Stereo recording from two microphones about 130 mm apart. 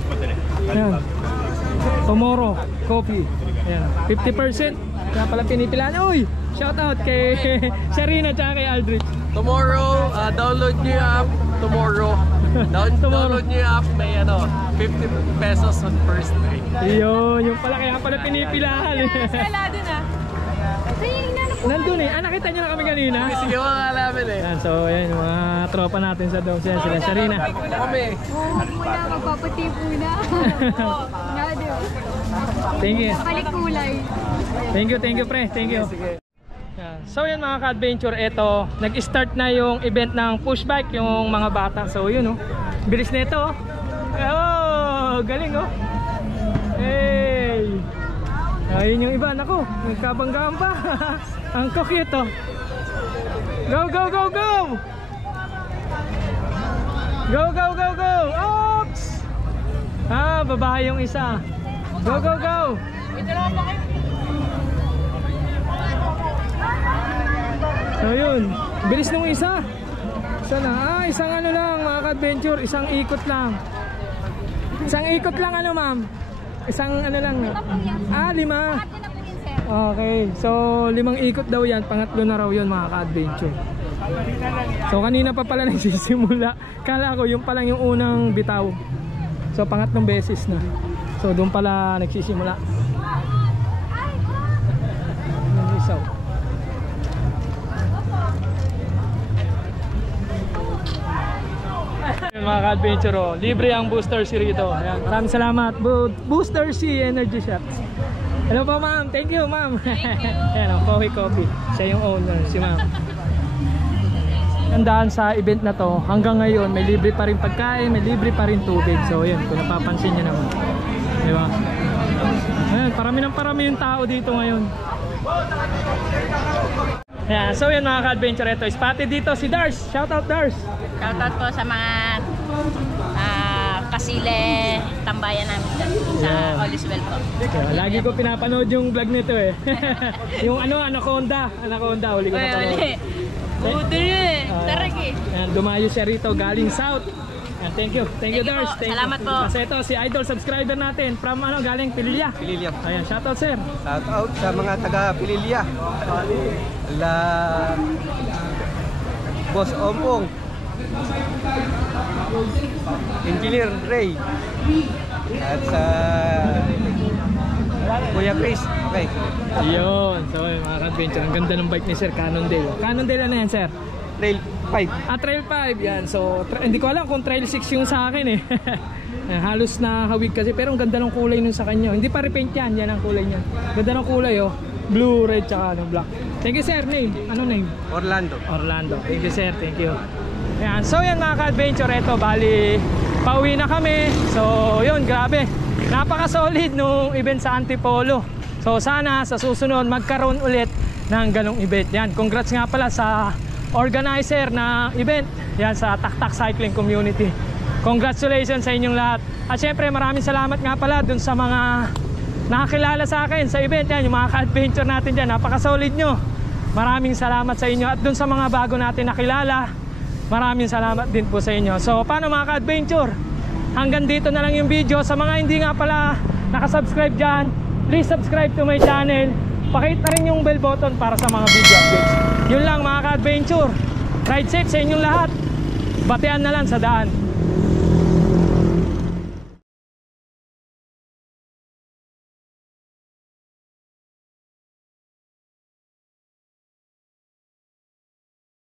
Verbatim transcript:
Ayan. Tomorrow Coffee. Ayan. fifty percent. Kaya pala pinipilaan. Uy! Shoutout kay Sharina at kay Aldrich. Tomorrow, uh, download nyo yung app. Tomorrow. Down, download nyo yung app. May ano, fifty pesos on first day. Yun, yung pala kaya pala pinipilahan. Sala din ah. Nandun eh. Ah, nakita nyo na kami kanina. Sige, mga alamin eh. Yan, so yan, mga tropa natin sa doon. Sila sila, Sharina. Kami. Muna, magpaputi muna. Thank you. Balik kulay. Thank you, thank you pre. Thank you. So yan mga ka-adventure, eto, nag-start na yung event ng push bike, yung mga bata. So yun oh. Bilis na ito oh. Oh, galing oh. Hey. Ayun yung iba, nako, nagkabanggaan pa. Ang cute oh. Go, go, go, go. Go, go, go, go. Oops. Ah, babae yung isa. Go, go, go. So yun, bilis nung isa. Sana, ah, isang ano lang mga ka-adventure, isang ikot lang. Isang ikot lang ano ma'am? Isang ano lang. Ah, lima. Okay, so limang ikot daw yan, pangatlo na raw yun mga ka-adventure. So kanina pa pala nagsisimula. Kala ko yung palang yung unang bitaw. So pangatlong beses na. So doon pala nagsisimula. Isaw. Mga ka-adventure, oh, libre ang Booster C rito. Ayan, maraming salamat. Bo Booster C Energy Shots. Hello po ma'am, thank you ma'am. Ayan, oh, Coffee Coffee. Siya yung owner, si ma'am. Tandaan sa event na to, hanggang ngayon may libre pa rin pagkain, may libre pa rin tubig. So yun, kung napapansin nyo naman, di ba? Ayan, parami ng parami yung tao dito ngayon. Ayan, so yun mga ka-adventure, ito spotted dito si Dars. Shoutout Dars. Shoutout po sa mga uh, kasile tambayan namin sa All is Well po. Yeah, lagi ko pinapanood yung vlog nito eh. Yung ano, Anaconda. Anaconda, huli ko napanood. Buto yun, tarik eh. Dumayo siya rito, galing South. And thank you, thank, thank you Dars. Thank Salamat you. po. Kasi ito, si idol subscriber natin from ano, galing Pililya. Pililya. Ayan, shoutout sir. Shoutout sa mga taga Pililya. La Boss Ompong, Engineer Ray, at sa Kuya Chris. Okay. Yun, so mga ka-adventure, ang ganda ng bike ni Sir Cannondale. Cannondale ano yan sir? Trail five. Ah, Trail five yan. So hindi ko alam kung Trail six yung sa akin eh. Halos na hawig kasi, pero ang ganda ng kulay nun sa kanya. Hindi pa repaint yan, yan ang kulay niya. Ganda ng kulay oh. Blue, red, tsaka ano, black. Thank you sir, name? Ano name? Orlando. Orlando. Thank you sir, thank you. Ayan, so yan mga ka-adventure, eto bali pauwi na kami. So yun, grabe, napaka solid nung event sa Antipolo. So sana sa susunod magkaroon ulit ng ganong event. Yan, congrats nga pala sa organizer na event yan sa Taktak Cycling Community. Congratulations sa inyong lahat. At syempre maraming salamat nga pala dun sa mga nakakilala sa akin sa event. Yan, yung mga ka-adventure natin dyan, napaka solid nyo. Maraming salamat sa inyo. At dun sa mga bago natin nakilala, maraming salamat din po sa inyo. So paano mga ka-adventure, hanggang dito na lang yung video. Sa mga hindi nga pala nakasubscribe dyan, please subscribe to my channel. Pakita rin yung bell button para sa mga video updates. Yun lang mga ka-adventure. Ride safe sa inyong lahat. Batean na lang sa daan.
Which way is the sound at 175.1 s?
25° right (ahead or behind).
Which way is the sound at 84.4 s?
Centre (ahead or behind).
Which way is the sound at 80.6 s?
20° right (ahead or behind).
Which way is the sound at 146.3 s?
40° left (ahead or behind).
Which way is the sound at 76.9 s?
25° right (ahead or behind).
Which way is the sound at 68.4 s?
5° right (ahead or behind).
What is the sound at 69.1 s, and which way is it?
Speech, 20° right (ahead or behind).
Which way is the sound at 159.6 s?
Centre (ahead or behind).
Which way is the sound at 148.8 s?
5° right (ahead or behind).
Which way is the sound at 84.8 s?
20° right (ahead or behind).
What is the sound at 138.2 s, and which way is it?
Speech, 35° left (ahead or behind).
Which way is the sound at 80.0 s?
20° left (ahead or behind).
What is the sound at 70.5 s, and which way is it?
Speech, 30° right (ahead or behind).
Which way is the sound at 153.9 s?
Centre (ahead or behind).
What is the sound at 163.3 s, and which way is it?
Speech, 5° right (ahead or behind).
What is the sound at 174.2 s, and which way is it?
Speech, 5° right (ahead or behind).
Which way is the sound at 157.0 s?
5° right (ahead or behind).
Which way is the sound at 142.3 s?
5° right (ahead or behind).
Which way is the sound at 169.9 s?
20° right (ahead or behind).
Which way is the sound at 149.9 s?
40° left (ahead or behind).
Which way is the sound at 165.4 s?
5° right (ahead or behind).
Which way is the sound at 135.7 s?
Centre (ahead or behind).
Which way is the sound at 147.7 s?
35° left (ahead or behind).